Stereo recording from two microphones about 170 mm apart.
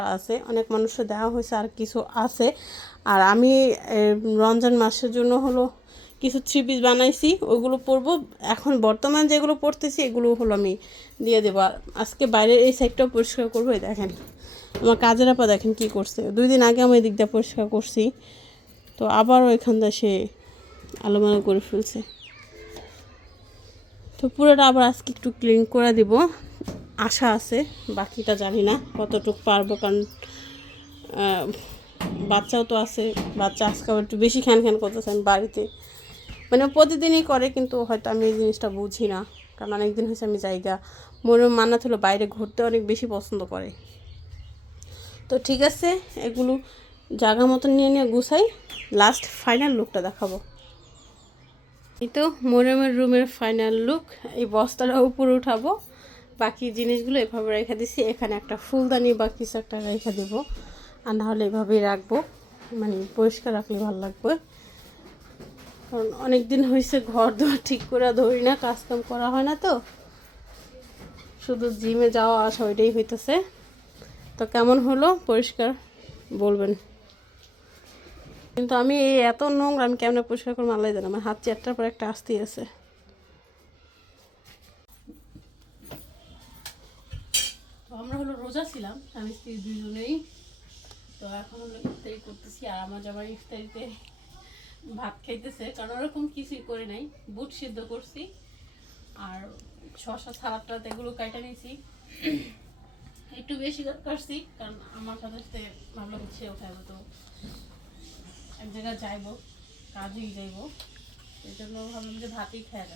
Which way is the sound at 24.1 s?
40° left (ahead or behind).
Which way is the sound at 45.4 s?
25° left (ahead or behind).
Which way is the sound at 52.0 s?
5° left (ahead or behind).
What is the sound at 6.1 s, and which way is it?
A woman's voice, 35° left (ahead or behind).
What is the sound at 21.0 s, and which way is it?
A woman's voice, 25° left (ahead or behind).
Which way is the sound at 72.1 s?
20° left (ahead or behind).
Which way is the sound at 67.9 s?
15° left (ahead or behind).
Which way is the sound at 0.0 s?
25° left (ahead or behind).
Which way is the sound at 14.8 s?
35° left (ahead or behind).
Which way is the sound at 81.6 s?
25° left (ahead or behind).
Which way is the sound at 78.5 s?
5° left (ahead or behind).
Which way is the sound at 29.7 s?
30° left (ahead or behind).